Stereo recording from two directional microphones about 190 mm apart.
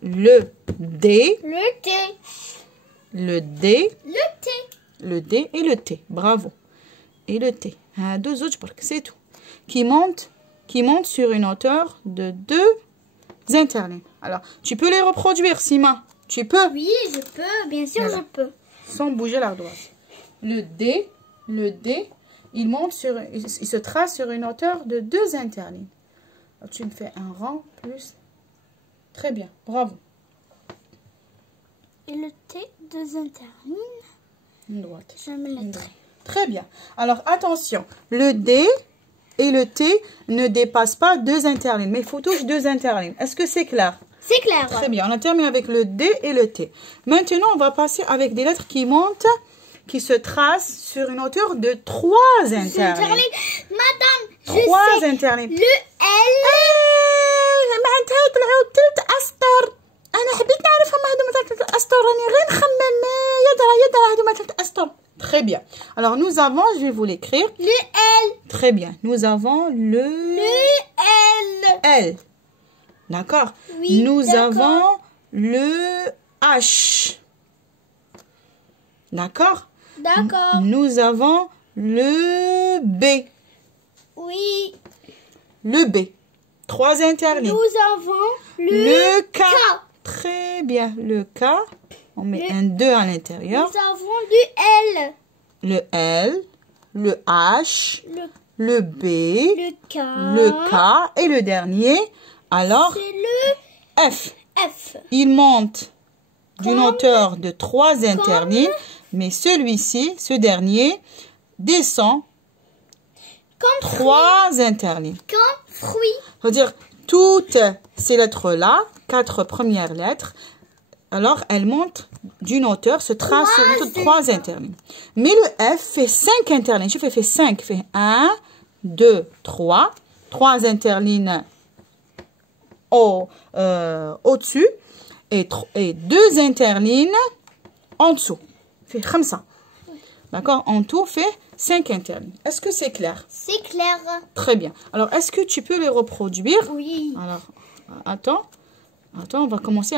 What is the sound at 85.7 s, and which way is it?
Speech, 20° right (ahead or behind).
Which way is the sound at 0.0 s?
50° right (ahead or behind).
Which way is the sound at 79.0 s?
30° right (ahead or behind).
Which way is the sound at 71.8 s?
50° right (ahead or behind).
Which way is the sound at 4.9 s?
20° right (ahead or behind).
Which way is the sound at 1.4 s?
30° left (ahead or behind).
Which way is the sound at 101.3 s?
10° right (ahead or behind).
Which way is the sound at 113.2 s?
40° left (ahead or behind).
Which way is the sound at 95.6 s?
30° right (ahead or behind).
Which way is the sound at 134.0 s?
20° right (ahead or behind).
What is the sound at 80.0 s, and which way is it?
Speech, 45° left (ahead or behind).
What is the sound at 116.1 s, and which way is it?
A woman's voice, 20° right (ahead or behind).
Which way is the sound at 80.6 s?
40° right (ahead or behind).